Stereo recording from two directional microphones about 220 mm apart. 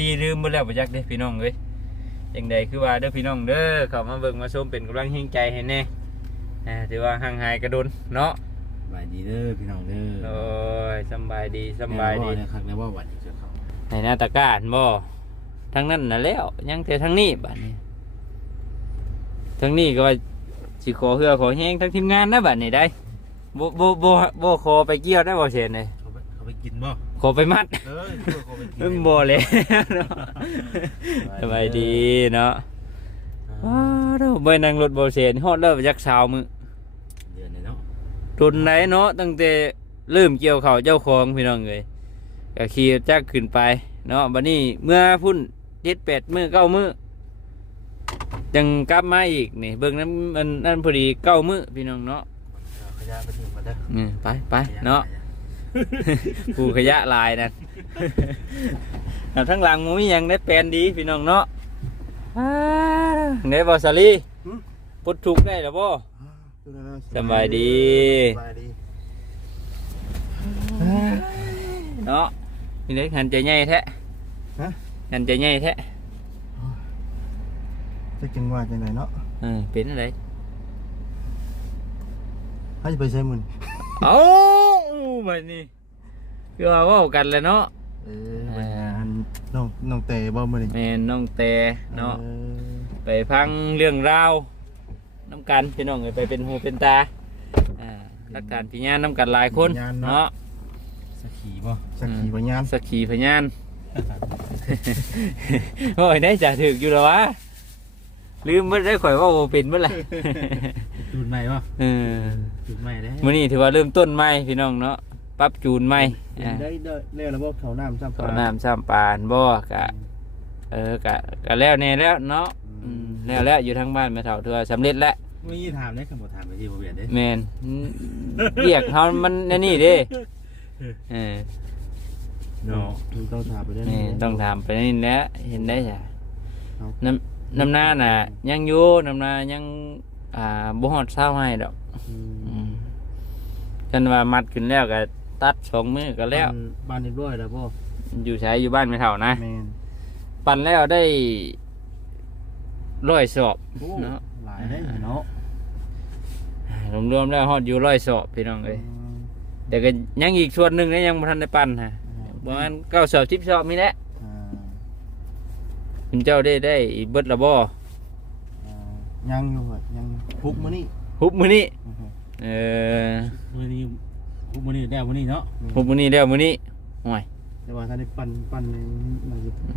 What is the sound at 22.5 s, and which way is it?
Speech, 30° left (ahead or behind).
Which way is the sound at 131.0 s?
30° left (ahead or behind).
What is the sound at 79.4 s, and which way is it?
A man's voice, 25° right (ahead or behind).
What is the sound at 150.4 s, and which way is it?
Speech, 20° right (ahead or behind).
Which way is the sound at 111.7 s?
30° left (ahead or behind).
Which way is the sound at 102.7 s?
45° right (ahead or behind).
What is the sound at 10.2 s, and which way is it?
Speech, 5° right (ahead or behind).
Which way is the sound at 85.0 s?
40° right (ahead or behind).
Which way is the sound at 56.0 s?
40° left (ahead or behind).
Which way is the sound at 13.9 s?
20° left (ahead or behind).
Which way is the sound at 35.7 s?
40° left (ahead or behind).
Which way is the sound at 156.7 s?
35° right (ahead or behind).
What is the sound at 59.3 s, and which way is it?
Speech, 30° left (ahead or behind).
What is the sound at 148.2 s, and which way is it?
Speech, 25° left (ahead or behind).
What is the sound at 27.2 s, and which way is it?
Speech, 25° left (ahead or behind).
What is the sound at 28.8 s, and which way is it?
Speech, 40° left (ahead or behind).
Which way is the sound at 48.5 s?
40° left (ahead or behind).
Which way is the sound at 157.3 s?
30° right (ahead or behind).